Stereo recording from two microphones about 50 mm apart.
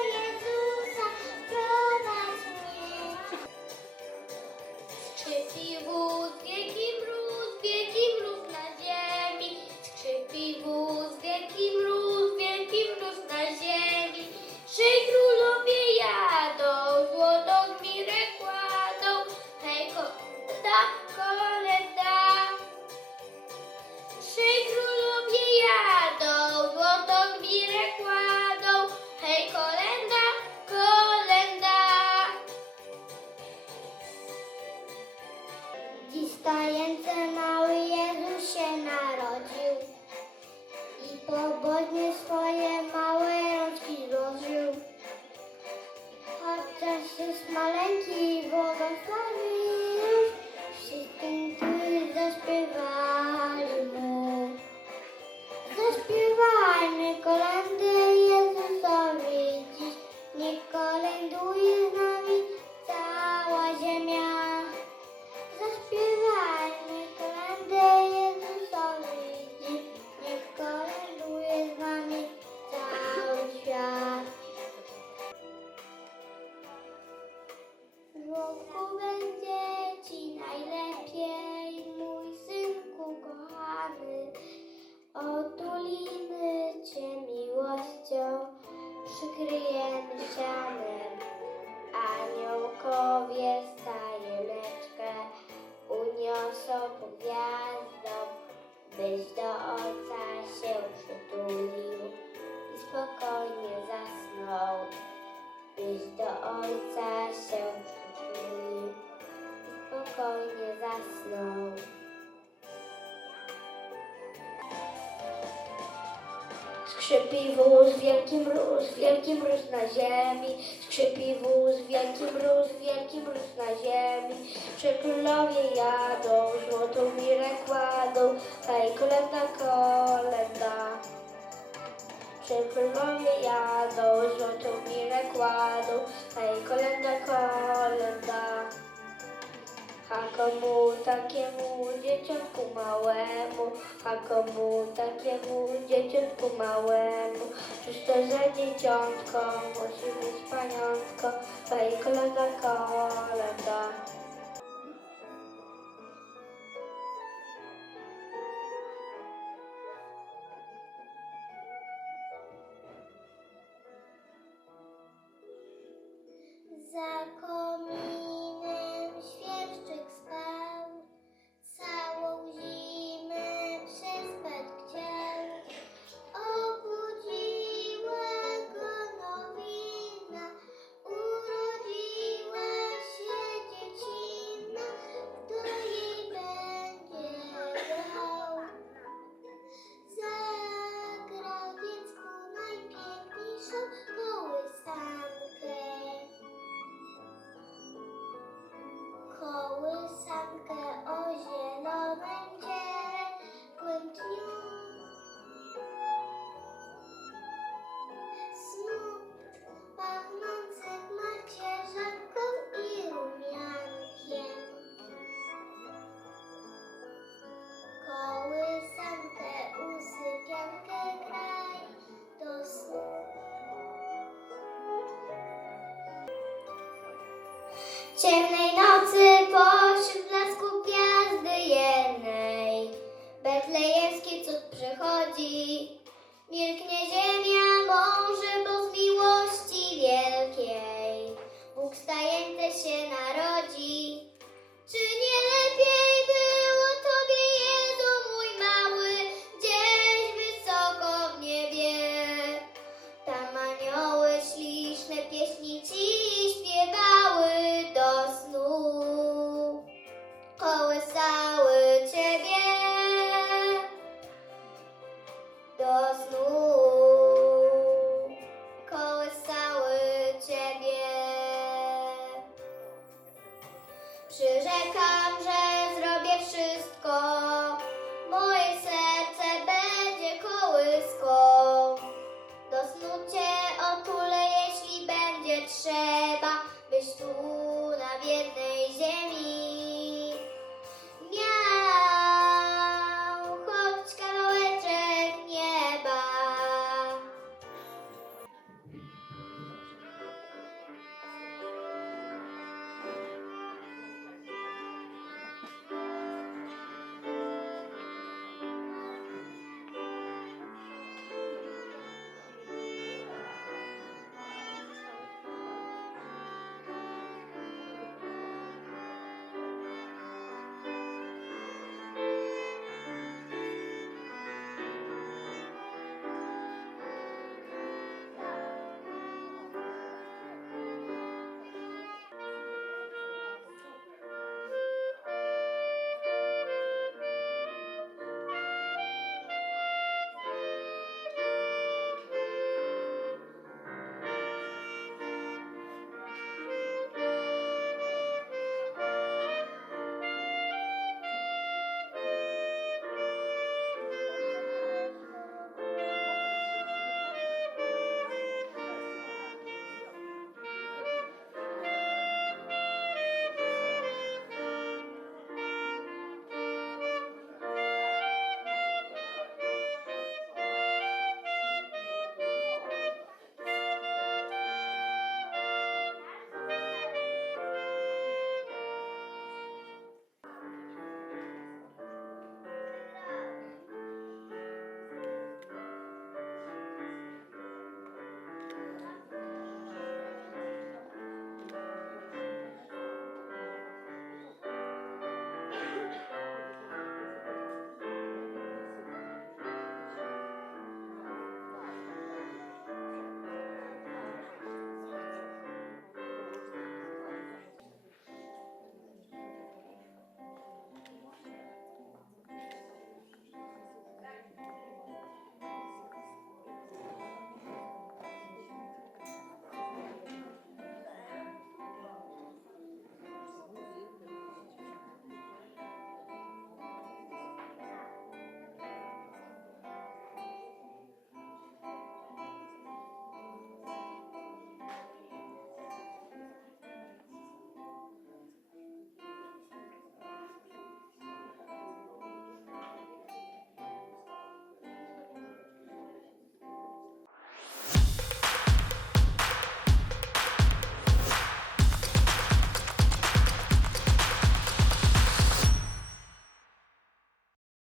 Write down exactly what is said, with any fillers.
Jezusa, prowadź mnie. Skrzypi wóz, wielki mróz, wielki mróz na ziemi. Skrzypi wóz, wielki mróz, wielki mróz na ziemi. Trzej królowie jadą, złoto gmirę kładą. Hej, kolenda, kolenda. Trzej królowie jadą, złoto gmirę kładą. Hej, kolenda, kolenda. Dziś tajemnice mały Jezus się narodził i pobożnie swoje małe rączki złożył. Chociaż jest maleńki, błogosławi już wszystkim, którzy zaśpiewali mu. Zaśpiewajmy kolędy Jezusowi dziś, niech kolęduje z nami cała ziemia. Zaśpiewajmy kolędy Jezusowi dziś, niech kolęduje z nami cały świat. Wokół będzie ci najlepiej, mój synku kochany. Otulimy cię miłością, przykryjemy sianem. Aniołkowie stajeneczkę uniosą pod gwiazdą, byś do Ojca się przytulił i spokojnie zasnął. Byś do Ojca się przytulił i spokojnie zasnął. Skrzypi wóz, wielki mróz, wielki mróz na ziemi. Skrzypi wóz, wielki mróz, wielki mróz na ziemi. Trzej królowie jadą, złotą mirę kładą. Hej, kolenda, kolenda. Trzej królowie jadą, złotą mirę kładą. Hej, kolenda, kolenda. A komu takiemu dzieciątku małemu, a komu takiemu dzieciątku małemu, czyż to za dzieciątko musi być paniątko, hej, kolenda, kolenda. Za kominem świerszczyk spał, całą zimę przespać chciał. Obudziła go nowina, urodziła się dziecina, kto jej będzie grał. Zagrał dziecku najpiękniejszą kołysankę. Kołysankę o zielonym ciele płynniu. Snop pachnących macierzanką i rumiankiem. Kołysankę usypiankę graj do snu. Ciemnej nocy pośród blasku gwiazdy jednej betlejemski cud przychodzi. Milknie ziemia może, bo z miłości wielkiej Bóg stajęty się narodzi. Czy nie lepiej było Tobie, Jezu mój mały, gdzieś wysoko w niebie? Tam anioły śliczne pieśni Ci śpiewały do snu, kołysały Ciebie do snu, kołysały Ciebie. Przyrzekam, że zrobię wszystko, moje serce będzie kołyską. Do snu Cię otulę, jeśli będzie trzeba, byś tu na biednej ziemi miał choć kawałeczek nieba.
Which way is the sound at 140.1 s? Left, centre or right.
Left.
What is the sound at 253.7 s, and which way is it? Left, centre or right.
Child singing, centre.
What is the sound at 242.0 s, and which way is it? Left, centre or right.
Child singing, centre.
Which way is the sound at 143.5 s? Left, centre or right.
Left.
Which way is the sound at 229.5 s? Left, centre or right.
Centre.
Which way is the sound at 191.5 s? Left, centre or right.
Centre.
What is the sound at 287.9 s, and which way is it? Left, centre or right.
Child singing, centre.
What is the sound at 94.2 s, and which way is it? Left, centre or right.
Music, left.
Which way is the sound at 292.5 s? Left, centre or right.
Centre.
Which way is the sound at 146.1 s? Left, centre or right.
Left.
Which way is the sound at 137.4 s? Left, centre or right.
Left.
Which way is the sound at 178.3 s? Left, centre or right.
Centre.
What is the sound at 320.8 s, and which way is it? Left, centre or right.
Music, centre.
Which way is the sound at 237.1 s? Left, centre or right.
Centre.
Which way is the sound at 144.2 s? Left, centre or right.
Left.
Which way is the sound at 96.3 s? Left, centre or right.
Left.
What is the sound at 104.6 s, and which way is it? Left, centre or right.
Music, centre.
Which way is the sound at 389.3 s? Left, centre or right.
Centre.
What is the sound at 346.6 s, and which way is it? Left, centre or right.
Music, centre.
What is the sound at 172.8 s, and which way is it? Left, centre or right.
Music, centre.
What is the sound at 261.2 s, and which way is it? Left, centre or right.
Child singing, centre.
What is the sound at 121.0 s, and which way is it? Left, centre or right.
Music, centre.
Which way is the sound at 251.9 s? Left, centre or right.
Centre.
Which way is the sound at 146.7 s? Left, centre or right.
Left.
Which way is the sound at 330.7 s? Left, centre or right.
Centre.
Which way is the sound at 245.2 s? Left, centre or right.
Centre.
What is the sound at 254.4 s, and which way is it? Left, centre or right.
Music, centre.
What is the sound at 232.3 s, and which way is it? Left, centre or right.
Child singing, centre.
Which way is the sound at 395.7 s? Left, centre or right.
Centre.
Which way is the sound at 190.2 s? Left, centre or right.
Centre.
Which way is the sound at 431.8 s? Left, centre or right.
Centre.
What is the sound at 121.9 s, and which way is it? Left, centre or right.
Speech, left.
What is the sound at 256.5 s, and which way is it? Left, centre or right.
Child singing, centre.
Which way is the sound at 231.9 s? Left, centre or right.
Centre.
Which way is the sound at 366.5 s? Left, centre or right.
Centre.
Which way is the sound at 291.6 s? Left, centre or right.
Centre.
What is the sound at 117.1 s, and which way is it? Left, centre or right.
Music, centre.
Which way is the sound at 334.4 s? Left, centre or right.
Centre.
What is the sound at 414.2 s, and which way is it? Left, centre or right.
Music, centre.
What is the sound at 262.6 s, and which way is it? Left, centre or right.
Child singing, centre.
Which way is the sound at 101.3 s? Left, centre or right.
Left.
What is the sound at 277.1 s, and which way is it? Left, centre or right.
Music, centre.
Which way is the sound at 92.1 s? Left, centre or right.
Left.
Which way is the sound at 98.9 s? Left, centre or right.
Left.